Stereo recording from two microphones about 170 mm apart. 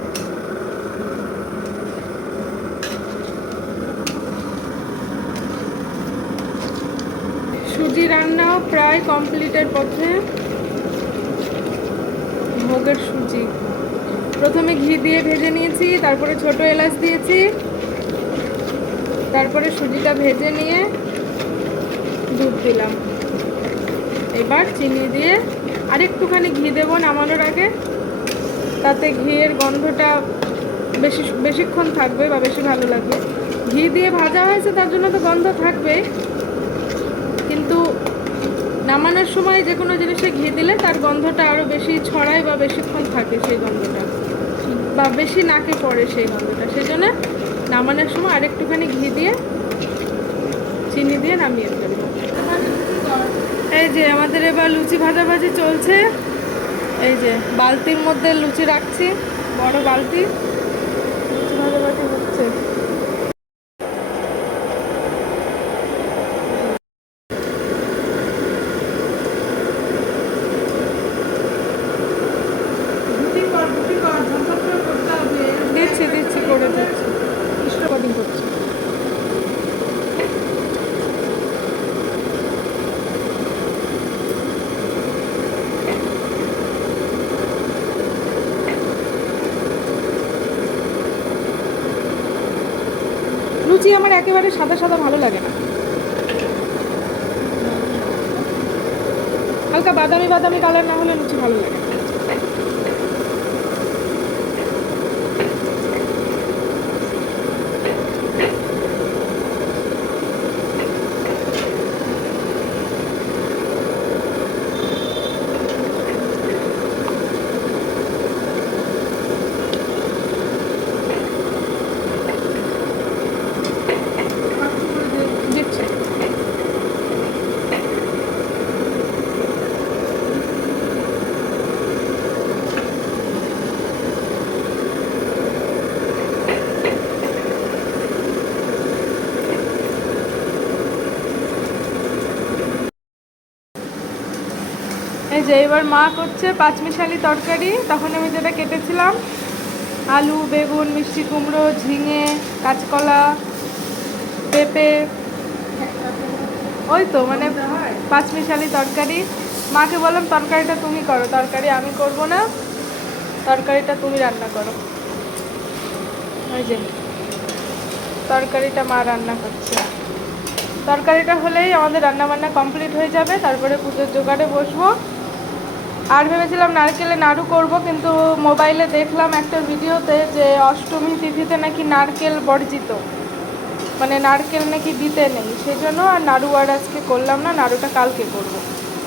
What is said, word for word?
সুজি রান্নাও প্রায় কমপ্লিটের পথে। ভোগের সুজি প্রথমে ঘি দিয়ে ভেজে নিয়েছি, তারপরে ছোট এলাচ দিয়েছি, তারপরে সুজিটা ভেজে নিয়ে দুধ দিলাম। এবার চিনি দিয়ে আরেকটুখানি ঘি দেবো নামানোর আগে, তাতে ঘিয়ের গন্ধটা বেশি বেশিক্ষণ থাকবে বা বেশি ভালো লাগবে। ঘি দিয়ে ভাজা হয়েছে তার জন্য তো গন্ধ থাকবে, কিন্তু নামানোর সময় যে কোনো জিনিসে ঘি দিলে তার গন্ধটা আরও বেশি ছড়ায় বা বেশিক্ষণ থাকে, সেই গন্ধটা বা বেশি নাকে পড়ে সেই গন্ধটা। সেই জন্য নামানোর সময় আরেকটুখানি ঘি দিয়ে চিনি দিয়ে নামিয়ে ফেলব। এই যে আমাদের এবার লুচি ভাজাভাজি চলছে। এই যে বালতির মধ্যে লুচি রাখছি, বড় বালতি, লুচি ভাজাভাজি হচ্ছে। দিচ্ছি দিচ্ছি করে দিচ্ছি, রেকর্ডিং করছি। লুচি আমার একেবারে সাদা সাদা ভালো লাগে না, হালকা বাদামি বাদামি কালার না হলে লুচি ভালো লাগে। এই যে এবার মা করছে পাঁচমিশালি তরকারি। তখন আমি যেটা কেটেছিলাম আলু, বেগুন, মিষ্টি কুমড়ো, ঝিঙে, কাঁচকলা, পেঁপে, ওই তো মানে পাঁচমিশালি তরকারি। মাকে বললাম তরকারিটা তুমি করো, তরকারি আমি করব না, তরকারিটা তুমি রান্না করো। ওই যে তরকারিটা মা রান্না করছে। তরকারিটা হলেই আমাদের রান্নাবান্না কমপ্লিট হয়ে যাবে, তারপরে পুজোর জোগাড়ে বসবো। আর ভেবেছিলাম নারকেলে নাড়ু করব, কিন্তু মোবাইলে দেখলাম একটা ভিডিওতে যে অষ্টমী তিথিতে নাকি নারকেল বর্জিত, মানে নারকেল নাকি দিতে নেই, সেই জন্য আর নাড়ু আর আজকে করলাম না, নাড়ুটা কালকে করব।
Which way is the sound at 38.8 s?
30° left (ahead or behind).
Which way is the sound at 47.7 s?
30° left (ahead or behind).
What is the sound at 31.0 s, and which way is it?
Speech, 30° left (ahead or behind).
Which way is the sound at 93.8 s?
35° left (ahead or behind).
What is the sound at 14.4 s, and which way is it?
Speech, 30° left (ahead or behind).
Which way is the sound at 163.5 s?
5° left (ahead or behind).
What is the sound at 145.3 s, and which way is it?
A woman's voice, centre (ahead or behind).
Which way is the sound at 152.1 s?
5° right (ahead or behind).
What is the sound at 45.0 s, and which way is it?
A woman's voice, 35° left (ahead or behind).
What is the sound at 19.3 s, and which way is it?
Speech, 30° left (ahead or behind).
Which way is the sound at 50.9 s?
30° left (ahead or behind).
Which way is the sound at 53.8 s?
45° left (ahead or behind).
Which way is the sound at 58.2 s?
35° left (ahead or behind).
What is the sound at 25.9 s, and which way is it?
Speech, 30° left (ahead or behind).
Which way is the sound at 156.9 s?
5° right (ahead or behind).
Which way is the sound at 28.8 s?
25° left (ahead or behind).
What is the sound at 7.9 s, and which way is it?
A woman's voice, 30° left (ahead or behind).